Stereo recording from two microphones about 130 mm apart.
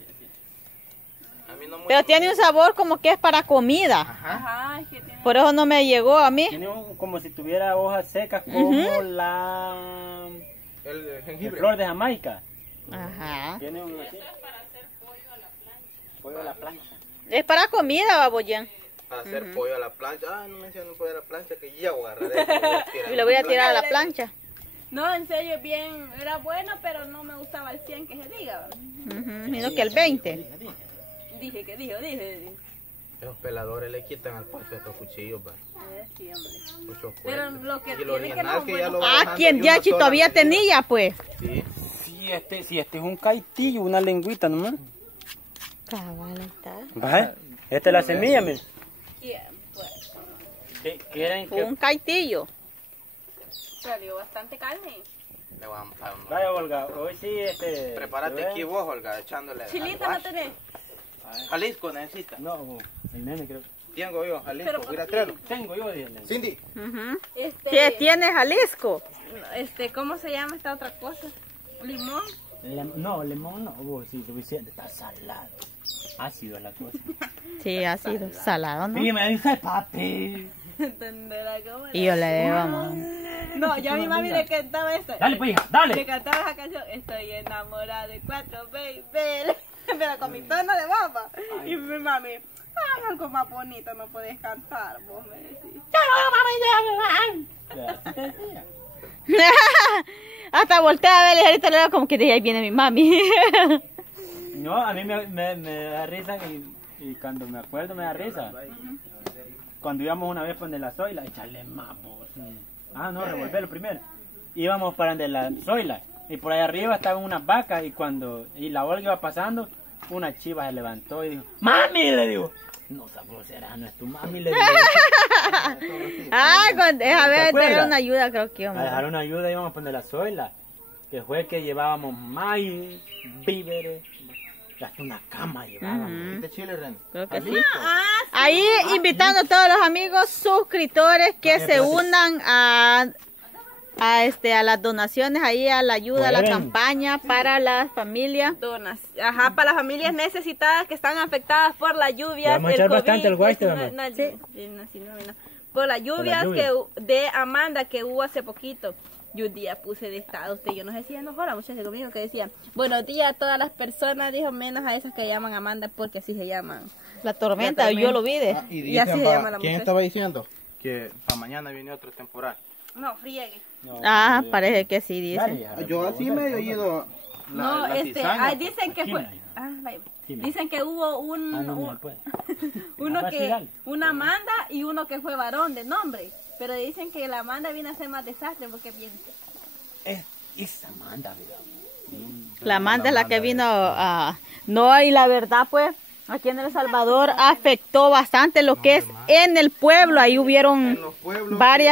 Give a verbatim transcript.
Pero tiene un sabor como que es para comida. Ajá. Ajá, es que tiene... Por eso no me llegó a mí. Tiene un, como si tuviera hojas secas, como uh-huh. la el jengibre. El flor de Jamaica. Ajá. Tiene un... Eso es para hacer pollo a la plancha. Pollo a la plancha. Es para comida, baboyán. Para hacer uh-huh. pollo a la plancha. Ah, no menciono pollo a la plancha, que ya voy a agarrar. Y lo voy a tirar a la plancha. No, en serio, bien, era bueno, pero no me gustaba el cien que se diga. Uh-huh. Sino que el veinte. Dije que dijo, dije, dije. Los peladores le quitan al puesto estos cuchillos, va. Eh, sí, hombre. Pero lo que y tiene que no que ya lo Ah, ¿quién ya chi todavía tenía, pues? Sí. Sí, este, sí, este es un caitillo, una lengüita nomás. Cabal está. ¿Vale? Esta es la semilla, mira. Sí, pues. ¿Qué quieren que? Un caitillo. Salió bastante carne. Le voy a... Vaya, Olga, hoy sí, este... Prepárate aquí vos, Olga, echándole... Chilita no tenés. Jalisco necesita. No, el nene creo. Tengo yo, Jalisco. Voy a traerlo. Tengo yo, el nene. Cindy. Uh-huh. este, ¿Qué tiene Jalisco? Este, ¿cómo se llama esta otra cosa? ¿Limón? Le, no, limón no, vos sí, suficiente. Está salado. Ácido es la cosa. Sí, ácido. Salado, salado, ¿no? Y me dice papi. Y yo le debo. No, ya mi mami le cantaba esto. Dale, pues, hija, dale. Le cantaba esa canción. Estoy enamorada de cuatro, baby. Pero con mi tono de baba. Y mi mami, ay, algo más bonito no puedes cantar, vos me decís. Hasta voltea a ver y ahorita le veo como que de ahí viene mi mami. No, a mí me, me, me da risa y, y cuando me acuerdo me da risa. Cuando íbamos una vez para la Zoila, echarle más vos. Ah, no, revolverlo primero. Íbamos para la Zoila. Y por ahí arriba estaban unas vacas y cuando y la Olga iba pasando, una chiva se levantó y dijo, ¡Mami! Le digo, no sabroserá, no es tu mami, le digo. Ah, cuando, a ver, tener una ayuda creo que íbamos. A dejar una ayuda íbamos a poner la Zoila, que fue que llevábamos maíz, víveres, hasta una cama llevábamos. Uh-huh. ¿De Chile, Ren? Creo que sí. Ah, sí. Ahí ah, invitando sí. a todos los amigos suscriptores que Ay, se unan a... A, este, a las donaciones, ahí a la ayuda, a la campaña para las familias. Donas, ajá, para las familias necesitadas que están afectadas por la lluvia. Vamos a echar bastante el guaste, no, no, sí. no, no, no. Por las lluvias la lluvia. que, de Amanda que hubo hace poquito. Yo un día puse de estado, usted, yo no sé si ya no fuera, muchas veces conmigo que decían, buenos días a todas las personas, dijo, menos a esas que llaman Amanda porque así se llaman. La tormenta, la tormenta. Yo lo vi de. Ah, y, y así se llama la ¿Quién mujer? Estaba diciendo? Que para mañana viene otro temporal. No, friegue. No, ah, no, parece que sí, dice. Yo así me he oído la, No, la este, ah, dicen que fue... Ah, dicen que hubo un... Ah, no, un no, uno que... Una Amanda y uno que fue varón de nombre. Pero dicen que la Amanda viene a hacer más desastre porque piensa. Es esa Amanda, ¿verdad? La Amanda es la que vino a... No, y la verdad, pues... Aquí en El Salvador afectó bastante lo que es en el pueblo. Ahí hubieron varias...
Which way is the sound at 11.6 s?
15° left (ahead or behind).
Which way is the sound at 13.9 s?
15° left (ahead or behind).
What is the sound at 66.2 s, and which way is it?
Speech, 35° left (ahead or behind).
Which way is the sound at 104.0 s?
20° right (ahead or behind).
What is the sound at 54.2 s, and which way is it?
Speech, 15° right (ahead or behind).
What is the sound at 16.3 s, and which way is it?
Speech, 10° left (ahead or behind).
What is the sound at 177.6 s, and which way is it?
A woman's voice, 10° right (ahead or behind).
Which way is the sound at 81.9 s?
Centre (ahead or behind).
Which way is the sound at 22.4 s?
10° right (ahead or behind).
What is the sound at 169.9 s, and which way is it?
Speech, 50° left (ahead or behind).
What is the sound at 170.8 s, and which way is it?
Speech, 20° left (ahead or behind).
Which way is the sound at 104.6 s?
15° left (ahead or behind).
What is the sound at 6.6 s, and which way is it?
Speech, 10° left (ahead or behind).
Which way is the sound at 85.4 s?
5° left (ahead or behind).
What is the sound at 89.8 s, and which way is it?
Speech, 10° right (ahead or behind).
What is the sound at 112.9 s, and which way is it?
Speech, 10° left (ahead or behind).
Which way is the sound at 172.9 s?
5° right (ahead or behind).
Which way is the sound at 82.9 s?
20° left (ahead or behind).